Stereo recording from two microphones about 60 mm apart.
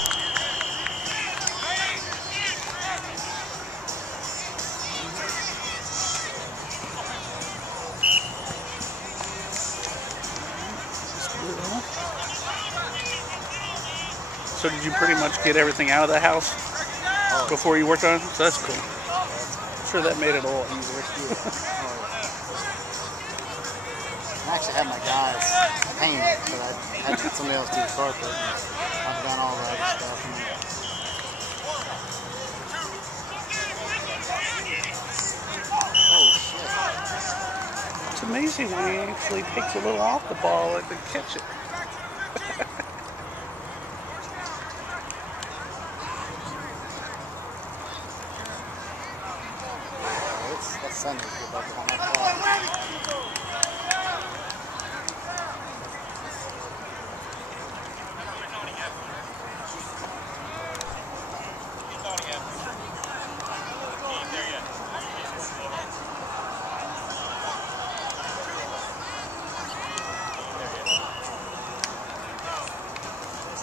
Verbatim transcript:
So did you pretty much get everything out of the house oh, before you worked on it? So that's cool. I'm sure that made it a little easier. I actually had my guys paint it, but I had somebody else do the carpet. I've done all the other stuff. And oh shit. It's amazing when he actually takes a little off the ball and catch it. That's Sunday.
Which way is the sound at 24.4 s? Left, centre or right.
Right.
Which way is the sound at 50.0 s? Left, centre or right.
Right.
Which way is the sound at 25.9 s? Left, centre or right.
Right.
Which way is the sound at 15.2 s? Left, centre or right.
Right.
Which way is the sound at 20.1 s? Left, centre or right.
Right.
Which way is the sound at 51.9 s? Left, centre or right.
Right.